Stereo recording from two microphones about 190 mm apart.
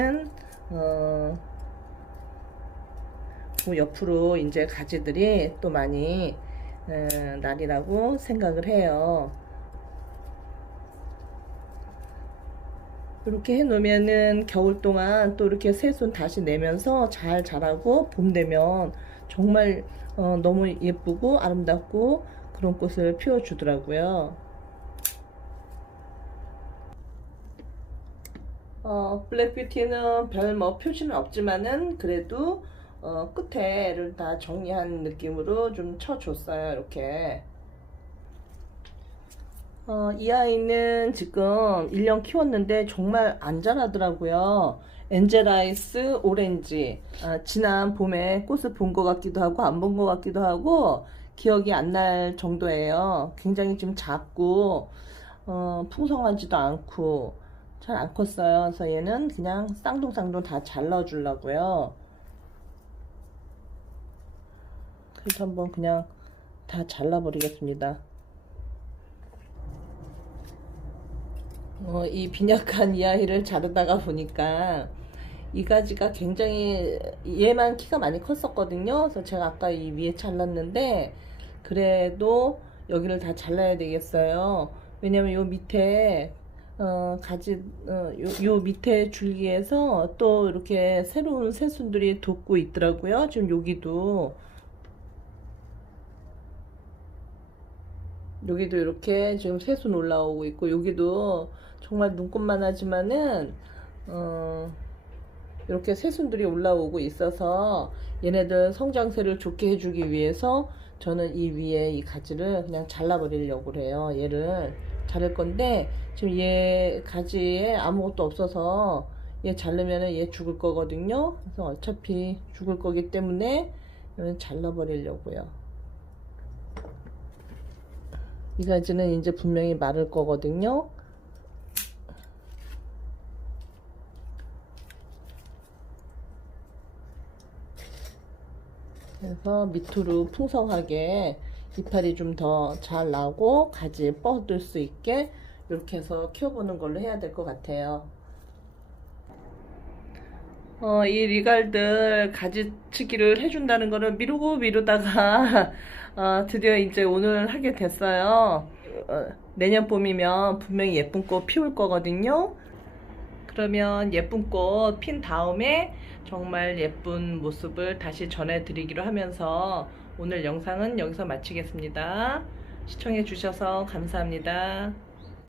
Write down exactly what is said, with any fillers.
어, 그 옆으로 이제 가지들이 또 많이 어, 날이라고 생각을 해요. 이렇게 해 놓으면은 겨울 동안 또 이렇게 새순 다시 내면서 잘 자라고 봄 되면 정말 어, 너무 예쁘고 아름답고 그런 꽃을 피워 주더라고요. 어, 블랙뷰티는 별 뭐 표시는 없지만은 그래도 어, 끝에를 다 정리한 느낌으로 좀 쳐줬어요. 이렇게. 어, 이 아이는 지금 일 년 키웠는데 정말 안 자라더라고요. 엔젤아이스 오렌지. 아, 지난 봄에 꽃을 본 것 같기도 하고 안 본 것 같기도 하고 기억이 안 날 정도예요. 굉장히 좀 작고 어, 풍성하지도 않고 잘 안 컸어요. 그래서 얘는 그냥 쌍둥쌍둥 다 잘라 주려고요. 그래서 한번 그냥 다 잘라 버리겠습니다. 어, 이 빈약한 이 아이를 자르다가 보니까 이 가지가 굉장히 얘만 키가 많이 컸었거든요. 그래서 제가 아까 이 위에 잘랐는데 그래도 여기를 다 잘라야 되겠어요. 왜냐면 요 밑에 어, 가지 어, 요, 요 밑에 줄기에서 또 이렇게 새로운 새순들이 돋고 있더라고요. 지금 여기도 여기도 이렇게 지금 새순 올라오고 있고 여기도 정말 눈꽃만 하지만은 어, 이렇게 새순들이 올라오고 있어서 얘네들 성장세를 좋게 해주기 위해서 저는 이 위에 이 가지를 그냥 잘라 버리려고 그래요. 얘를 자를 건데 지금 얘 가지에 아무것도 없어서 얘 자르면은 얘 죽을 거거든요. 그래서 어차피 죽을 거기 때문에 잘라 버리려고요. 이 가지는 이제 분명히 마를 거거든요. 그래서 밑으로 풍성하게 이파리 좀 더 잘 나고 가지에 뻗을 수 있게 이렇게 해서 키워보는 걸로 해야 될 것 같아요. 어, 이 리갈들 가지치기를 해준다는 거를 미루고 미루다가 어, 드디어 이제 오늘 하게 됐어요. 어, 내년 봄이면 분명히 예쁜 꽃 피울 거거든요. 그러면 예쁜 꽃 핀 다음에 정말 예쁜 모습을 다시 전해드리기로 하면서 오늘 영상은 여기서 마치겠습니다. 시청해 주셔서 감사합니다.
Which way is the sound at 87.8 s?
35° right (ahead or behind).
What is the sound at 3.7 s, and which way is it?
Speech, 50° right (ahead or behind).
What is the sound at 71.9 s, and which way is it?
A woman's voice, 25° right (ahead or behind).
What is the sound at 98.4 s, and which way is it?
Speech, 20° right (ahead or behind).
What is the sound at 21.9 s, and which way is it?
Speech, 45° right (ahead or behind).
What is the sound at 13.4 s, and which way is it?
Speech, 50° right (ahead or behind).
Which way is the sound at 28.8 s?
30° right (ahead or behind).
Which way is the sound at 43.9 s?
25° right (ahead or behind).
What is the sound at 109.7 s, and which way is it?
Speech, 30° right (ahead or behind).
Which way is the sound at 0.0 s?
45° right (ahead or behind).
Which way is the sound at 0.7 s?
50° right (ahead or behind).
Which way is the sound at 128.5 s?
25° right (ahead or behind).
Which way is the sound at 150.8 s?
5° left (ahead or behind).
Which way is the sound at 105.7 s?
20° right (ahead or behind).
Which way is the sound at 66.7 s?
25° right (ahead or behind).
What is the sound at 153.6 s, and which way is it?
Speech, 5° left (ahead or behind).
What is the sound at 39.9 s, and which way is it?
Speech, 20° right (ahead or behind).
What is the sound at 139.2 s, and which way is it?
Speech, 25° right (ahead or behind).